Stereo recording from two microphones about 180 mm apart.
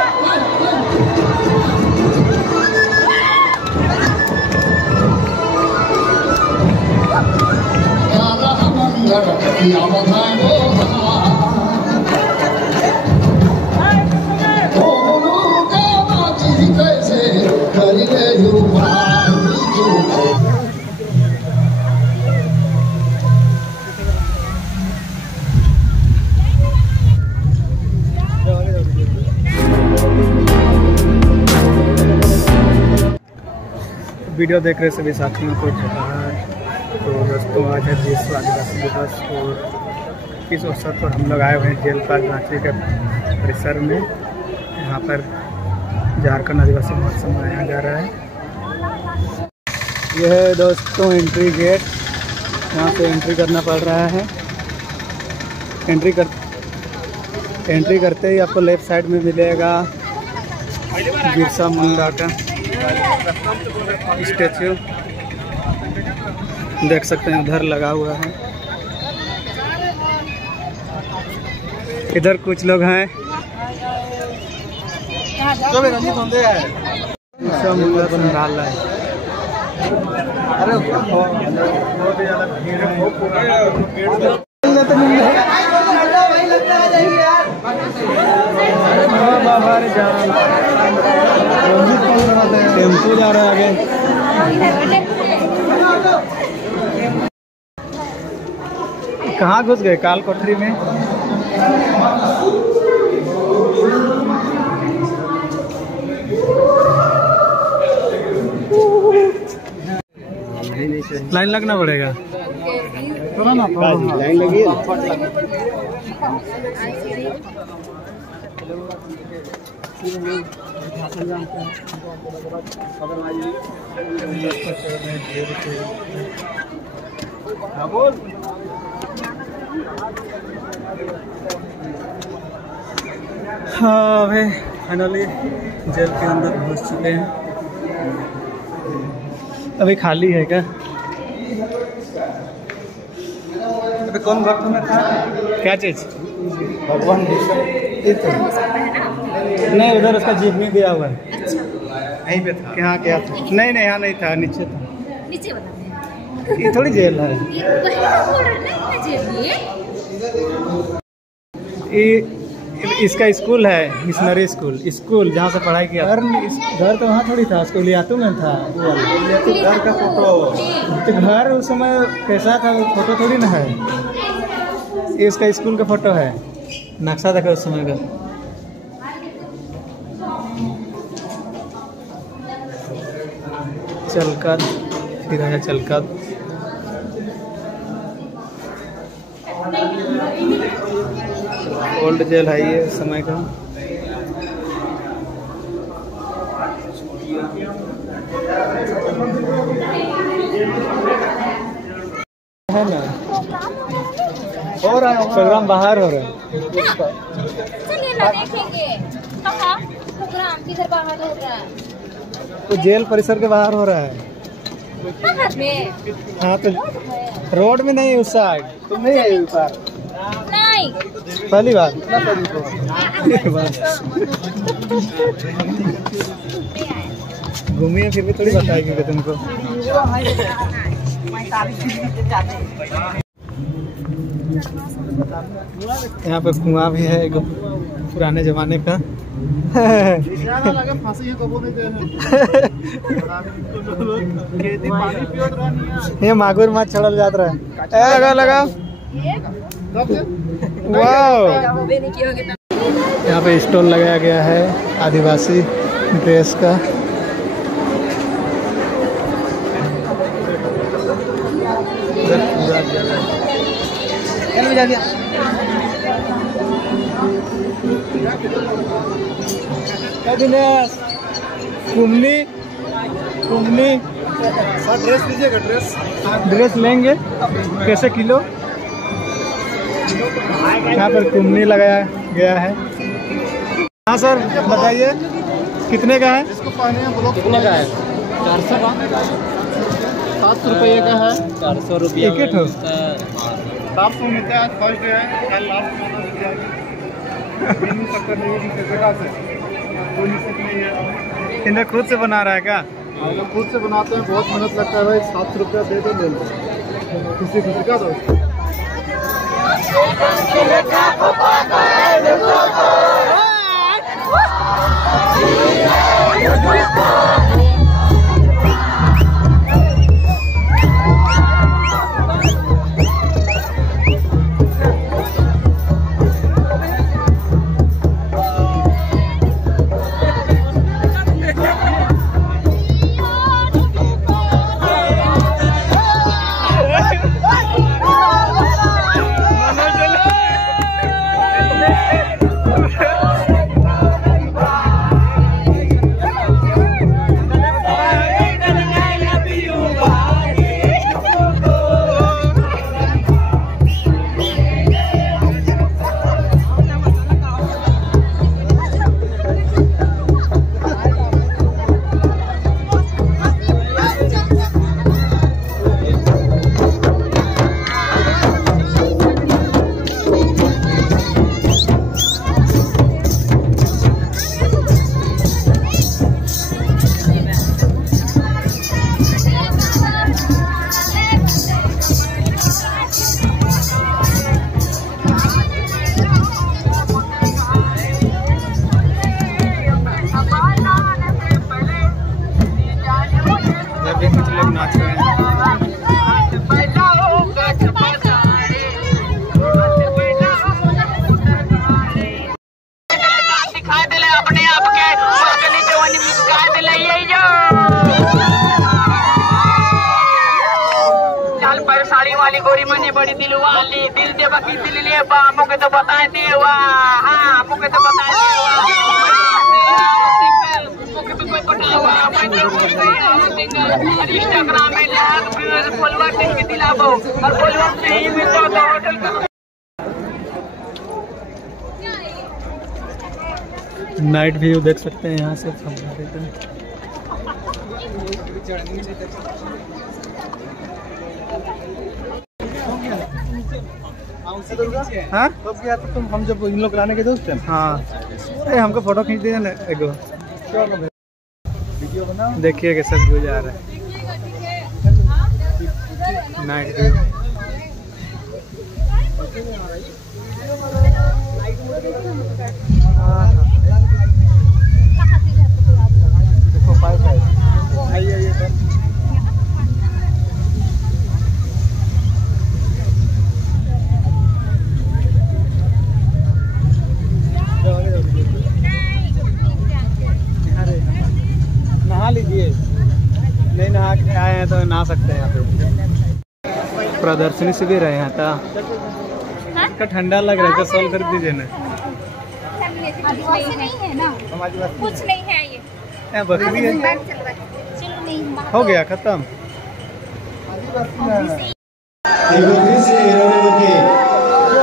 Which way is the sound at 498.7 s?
5° left (ahead or behind).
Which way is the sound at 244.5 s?
5° left (ahead or behind).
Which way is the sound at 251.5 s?
55° left (ahead or behind).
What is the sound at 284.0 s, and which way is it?
Speech, 5° right (ahead or behind).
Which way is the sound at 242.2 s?
5° left (ahead or behind).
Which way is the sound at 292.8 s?
55° left (ahead or behind).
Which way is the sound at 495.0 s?
35° left (ahead or behind).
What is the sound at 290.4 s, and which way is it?
Speech, 50° left (ahead or behind).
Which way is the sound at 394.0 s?
5° right (ahead or behind).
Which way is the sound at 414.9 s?
5° right (ahead or behind).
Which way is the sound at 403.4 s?
Centre (ahead or behind).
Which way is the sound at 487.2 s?
10° right (ahead or behind).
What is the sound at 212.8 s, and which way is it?
Speech, 15° right (ahead or behind).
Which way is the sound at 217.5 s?
40° right (ahead or behind).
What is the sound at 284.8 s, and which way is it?
Speech, 15° right (ahead or behind).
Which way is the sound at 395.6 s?
30° right (ahead or behind).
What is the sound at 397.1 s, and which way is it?
Music, 35° right (ahead or behind).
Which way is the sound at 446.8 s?
35° left (ahead or behind).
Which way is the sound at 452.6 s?
5° right (ahead or behind).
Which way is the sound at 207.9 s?
15° left (ahead or behind).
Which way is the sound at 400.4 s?
55° right (ahead or behind).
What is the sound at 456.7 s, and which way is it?
Speech, 20° right (ahead or behind).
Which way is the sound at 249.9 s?
45° left (ahead or behind).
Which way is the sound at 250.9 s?
Centre (ahead or behind).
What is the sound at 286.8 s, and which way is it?
Speech, 20° left (ahead or behind).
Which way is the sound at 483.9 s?
20° left (ahead or behind).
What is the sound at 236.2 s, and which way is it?
A man's voice, 5° left (ahead or behind).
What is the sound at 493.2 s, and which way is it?
Speech, 50° left (ahead or behind).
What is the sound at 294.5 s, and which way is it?
Speech, 75° left (ahead or behind).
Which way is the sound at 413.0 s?
25° right (ahead or behind).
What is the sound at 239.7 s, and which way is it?
Speech, 10° left (ahead or behind).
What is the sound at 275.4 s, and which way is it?
Speech, 65° right (ahead or behind).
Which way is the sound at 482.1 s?
20° left (ahead or behind).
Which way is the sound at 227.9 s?
45° right (ahead or behind).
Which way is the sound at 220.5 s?
35° left (ahead or behind).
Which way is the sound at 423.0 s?
50° right (ahead or behind).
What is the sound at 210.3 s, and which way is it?
Speech, 20° left (ahead or behind).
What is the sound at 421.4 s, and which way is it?
Speech, 35° right (ahead or behind).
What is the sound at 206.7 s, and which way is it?
A child's voice, 30° left (ahead or behind).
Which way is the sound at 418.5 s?
Centre (ahead or behind).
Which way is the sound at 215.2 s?
15° left (ahead or behind).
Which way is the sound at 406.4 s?
15° right (ahead or behind).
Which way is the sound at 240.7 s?
35° right (ahead or behind).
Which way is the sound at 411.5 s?
20° right (ahead or behind).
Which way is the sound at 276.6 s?
15° right (ahead or behind).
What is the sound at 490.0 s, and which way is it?
Speech, 30° left (ahead or behind).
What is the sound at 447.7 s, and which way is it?
Speech, 20° right (ahead or behind).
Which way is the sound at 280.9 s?
10° left (ahead or behind).